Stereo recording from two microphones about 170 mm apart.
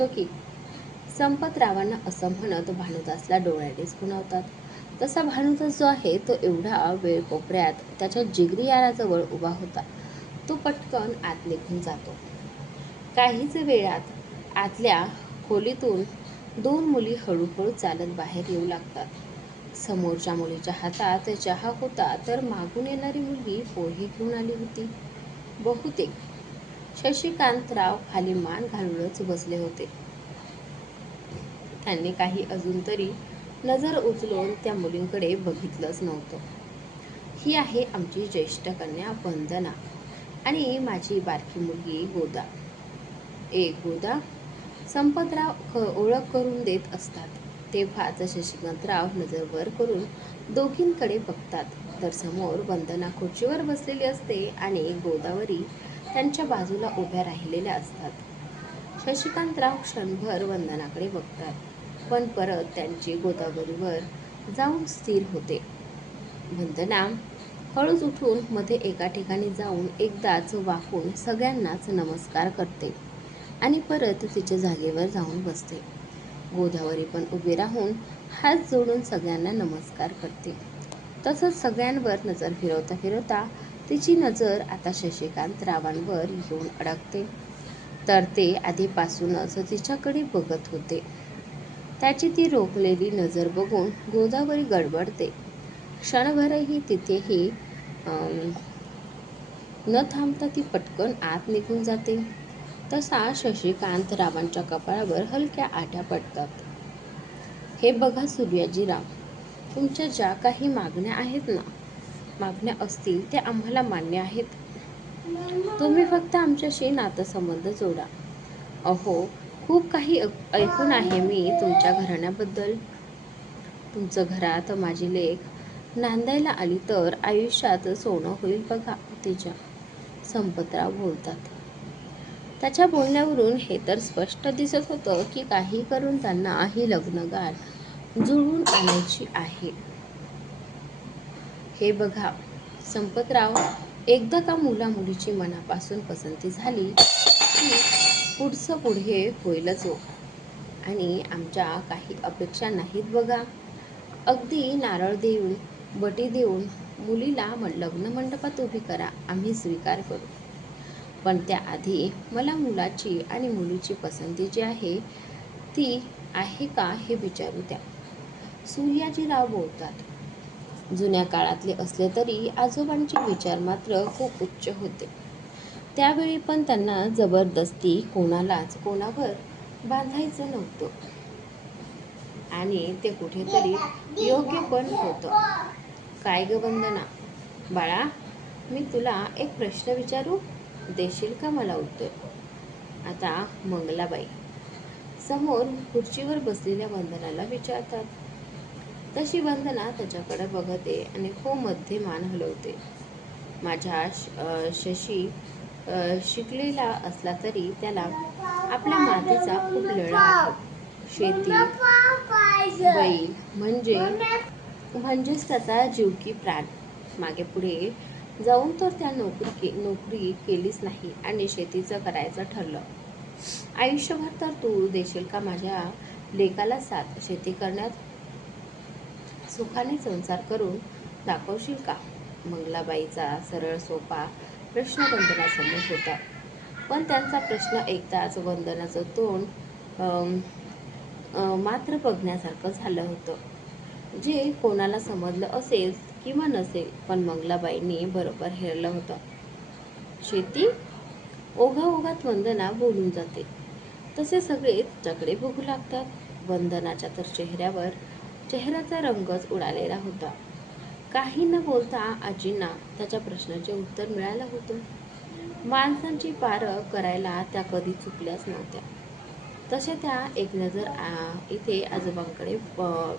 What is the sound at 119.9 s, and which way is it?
A woman's voice, 20° left (ahead or behind).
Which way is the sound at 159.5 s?
20° left (ahead or behind).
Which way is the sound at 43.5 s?
15° left (ahead or behind).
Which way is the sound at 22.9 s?
20° left (ahead or behind).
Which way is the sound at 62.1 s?
15° left (ahead or behind).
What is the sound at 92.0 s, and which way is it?
A woman's voice, 20° left (ahead or behind).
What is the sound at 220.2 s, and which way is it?
A woman's voice, 15° left (ahead or behind).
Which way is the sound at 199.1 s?
15° left (ahead or behind).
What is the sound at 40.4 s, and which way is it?
A woman's voice, 20° left (ahead or behind).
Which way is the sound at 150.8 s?
20° left (ahead or behind).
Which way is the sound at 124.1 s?
20° left (ahead or behind).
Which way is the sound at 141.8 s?
20° left (ahead or behind).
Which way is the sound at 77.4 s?
20° left (ahead or behind).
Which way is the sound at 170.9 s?
20° left (ahead or behind).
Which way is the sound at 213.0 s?
15° left (ahead or behind).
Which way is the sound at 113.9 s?
20° left (ahead or behind).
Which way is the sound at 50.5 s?
20° left (ahead or behind).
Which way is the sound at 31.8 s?
15° left (ahead or behind).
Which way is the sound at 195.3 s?
15° left (ahead or behind).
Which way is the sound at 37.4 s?
20° left (ahead or behind).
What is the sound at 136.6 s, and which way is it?
A woman's voice, 20° left (ahead or behind).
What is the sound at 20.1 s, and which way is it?
A woman's voice, 20° left (ahead or behind).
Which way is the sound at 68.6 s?
20° left (ahead or behind).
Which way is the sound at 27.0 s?
20° left (ahead or behind).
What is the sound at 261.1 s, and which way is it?
A woman's voice, 10° left (ahead or behind).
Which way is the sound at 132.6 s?
20° left (ahead or behind).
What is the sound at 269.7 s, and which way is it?
A woman's voice, 10° left (ahead or behind).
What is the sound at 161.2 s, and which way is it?
A woman's voice, 20° left (ahead or behind).